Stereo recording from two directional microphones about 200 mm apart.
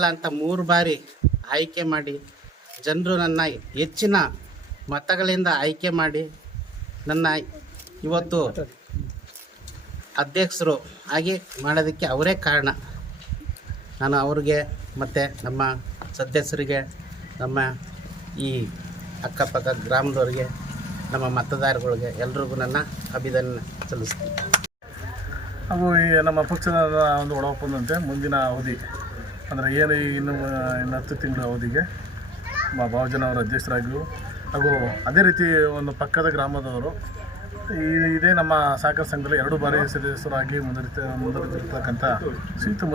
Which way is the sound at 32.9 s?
20° right (ahead or behind).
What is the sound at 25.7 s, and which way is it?
Speech, 20° right (ahead or behind).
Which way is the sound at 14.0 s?
20° right (ahead or behind).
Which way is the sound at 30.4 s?
10° right (ahead or behind).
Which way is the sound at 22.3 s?
20° right (ahead or behind).